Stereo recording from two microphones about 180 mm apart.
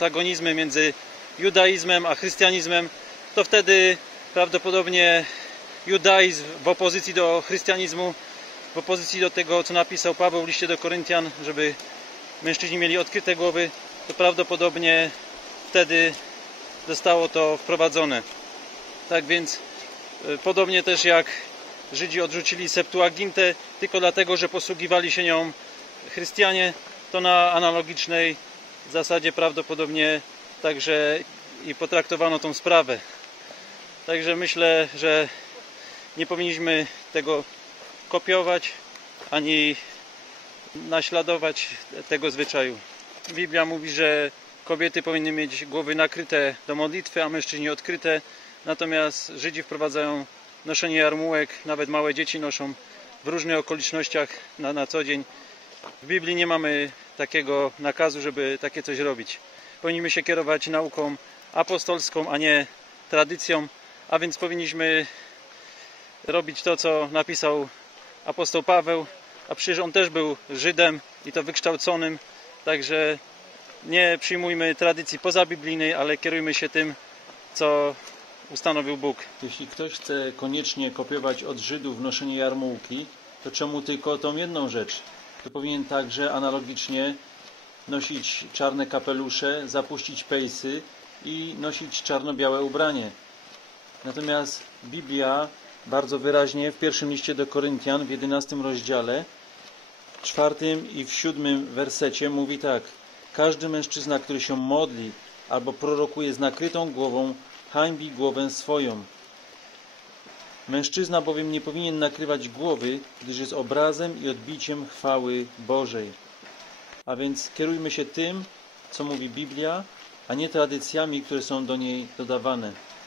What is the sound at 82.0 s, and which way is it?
Speech, 30° left (ahead or behind).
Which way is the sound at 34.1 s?
Centre (ahead or behind).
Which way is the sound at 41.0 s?
5° right (ahead or behind).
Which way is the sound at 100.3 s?
30° left (ahead or behind).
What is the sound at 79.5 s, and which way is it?
Speech, 30° left (ahead or behind).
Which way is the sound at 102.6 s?
30° left (ahead or behind).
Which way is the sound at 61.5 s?
5° right (ahead or behind).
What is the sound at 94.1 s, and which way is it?
Speech, 25° left (ahead or behind).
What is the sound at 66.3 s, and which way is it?
Speech, 5° right (ahead or behind).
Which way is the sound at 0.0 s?
Centre (ahead or behind).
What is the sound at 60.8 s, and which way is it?
Speech, 5° left (ahead or behind).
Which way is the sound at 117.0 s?
30° left (ahead or behind).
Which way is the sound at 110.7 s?
30° left (ahead or behind).